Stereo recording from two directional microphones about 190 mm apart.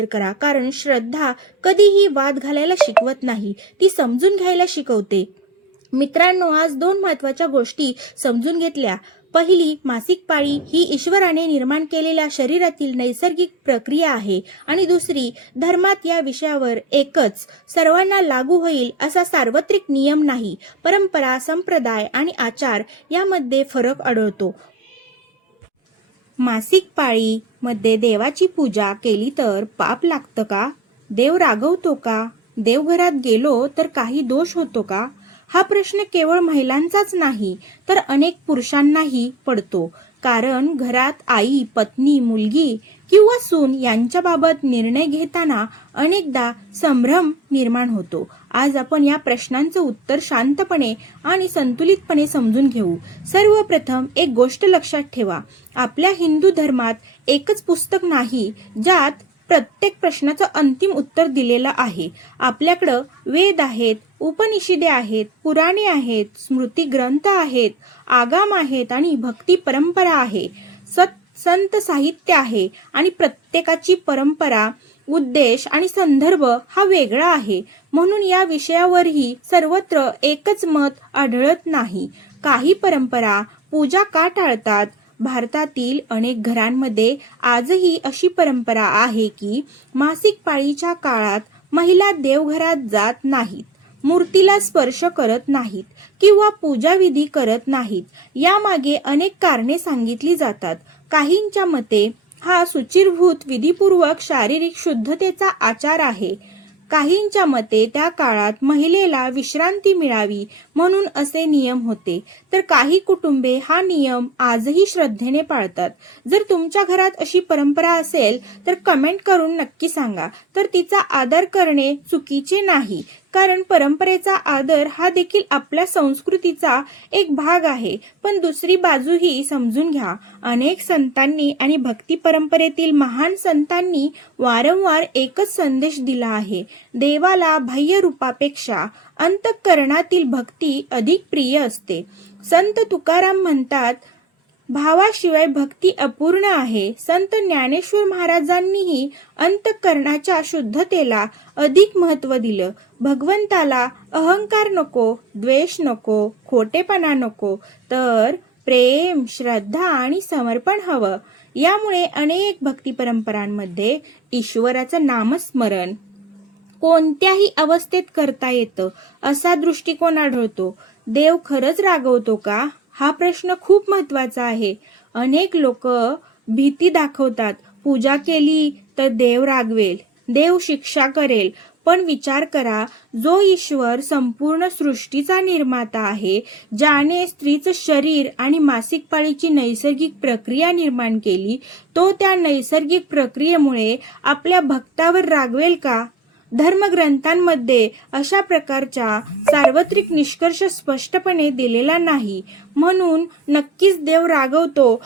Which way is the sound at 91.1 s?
20° right (ahead or behind).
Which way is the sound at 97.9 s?
50° right (ahead or behind).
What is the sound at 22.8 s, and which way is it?
Speech, 25° right (ahead or behind).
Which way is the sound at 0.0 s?
25° right (ahead or behind).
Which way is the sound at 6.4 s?
25° right (ahead or behind).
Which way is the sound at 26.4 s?
20° right (ahead or behind).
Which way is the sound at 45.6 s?
15° right (ahead or behind).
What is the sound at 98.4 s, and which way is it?
Speech, 15° right (ahead or behind).